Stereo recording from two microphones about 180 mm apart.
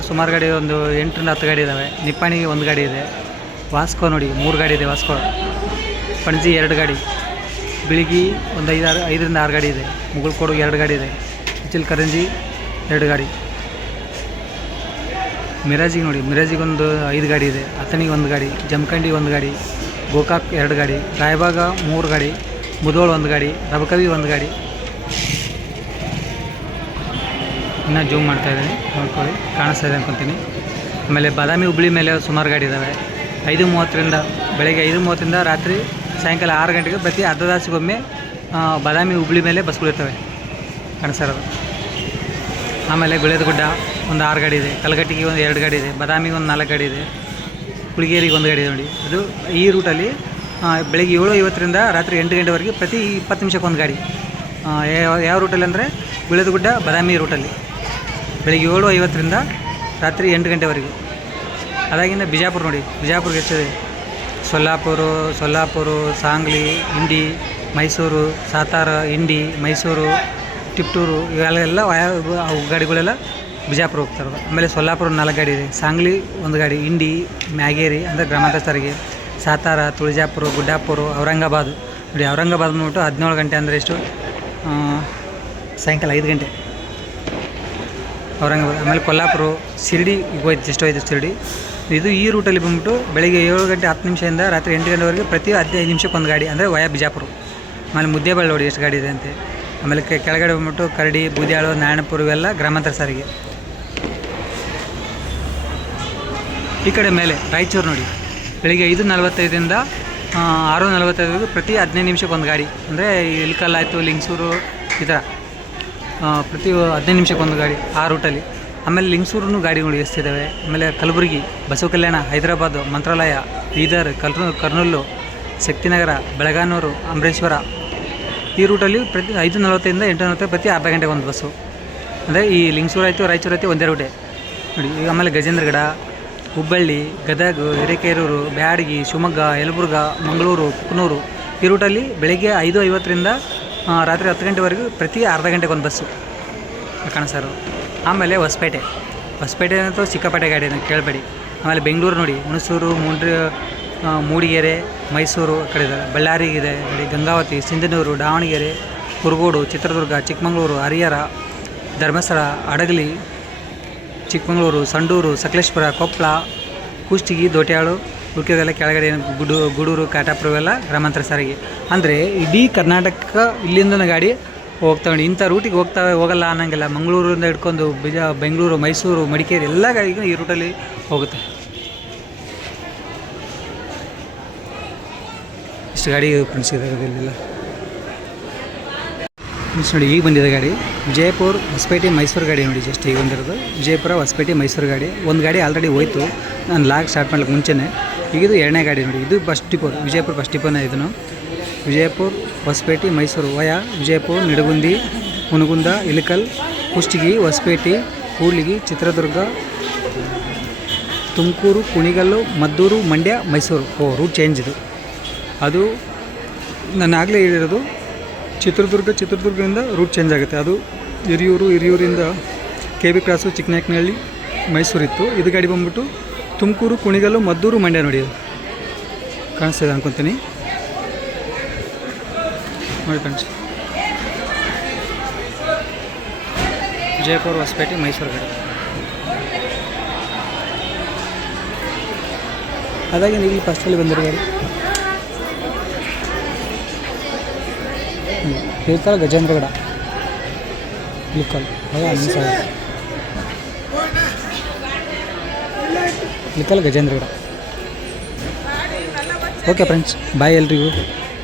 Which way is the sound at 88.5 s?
15° left (ahead or behind).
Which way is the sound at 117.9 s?
10° left (ahead or behind).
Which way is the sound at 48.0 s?
10° left (ahead or behind).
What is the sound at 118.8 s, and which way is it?
Speech, 10° left (ahead or behind).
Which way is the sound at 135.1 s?
10° left (ahead or behind).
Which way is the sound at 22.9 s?
10° left (ahead or behind).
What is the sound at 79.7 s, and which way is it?
Speech, 15° left (ahead or behind).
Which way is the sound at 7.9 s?
15° left (ahead or behind).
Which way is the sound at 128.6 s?
10° left (ahead or behind).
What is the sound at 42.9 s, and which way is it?
A man's voice, 10° left (ahead or behind).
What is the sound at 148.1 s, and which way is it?
A man's voice, 5° left (ahead or behind).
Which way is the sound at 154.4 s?
10° left (ahead or behind).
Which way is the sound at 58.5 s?
15° left (ahead or behind).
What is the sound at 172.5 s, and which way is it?
A man's voice, 40° left (ahead or behind).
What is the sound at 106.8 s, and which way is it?
Speech, 15° left (ahead or behind).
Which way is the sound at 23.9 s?
10° left (ahead or behind).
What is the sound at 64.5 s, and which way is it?
Speech, 15° left (ahead or behind).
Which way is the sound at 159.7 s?
10° left (ahead or behind).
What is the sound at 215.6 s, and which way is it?
Speech, 5° left (ahead or behind).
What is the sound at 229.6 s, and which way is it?
Speech, 10° left (ahead or behind).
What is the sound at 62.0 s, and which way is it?
Speech, 15° left (ahead or behind).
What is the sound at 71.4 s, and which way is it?
Speech, 15° left (ahead or behind).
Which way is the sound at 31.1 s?
15° left (ahead or behind).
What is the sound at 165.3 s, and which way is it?
A man's voice, 10° left (ahead or behind).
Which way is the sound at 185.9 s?
5° left (ahead or behind).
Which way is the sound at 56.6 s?
15° left (ahead or behind).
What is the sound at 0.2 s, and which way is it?
Speech, 10° left (ahead or behind).